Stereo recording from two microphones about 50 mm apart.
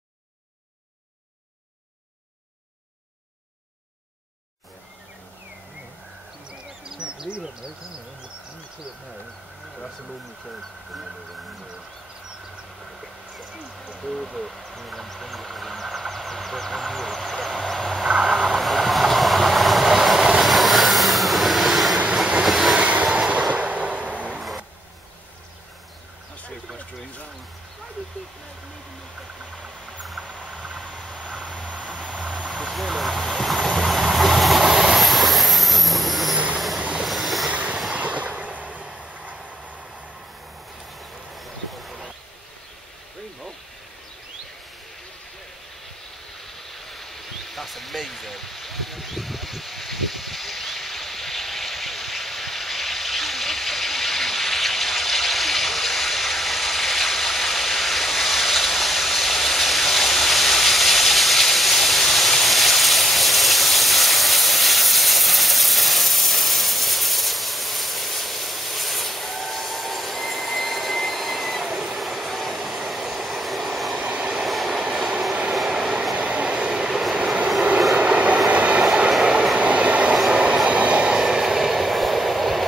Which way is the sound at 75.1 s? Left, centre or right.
Right.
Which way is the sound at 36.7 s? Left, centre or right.
Centre.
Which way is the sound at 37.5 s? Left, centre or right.
Right.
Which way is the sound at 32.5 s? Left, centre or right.
Centre.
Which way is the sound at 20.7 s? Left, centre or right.
Centre.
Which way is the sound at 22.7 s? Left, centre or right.
Right.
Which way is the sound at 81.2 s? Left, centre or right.
Centre.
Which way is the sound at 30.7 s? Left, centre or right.
Centre.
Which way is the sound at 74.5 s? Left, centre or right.
Centre.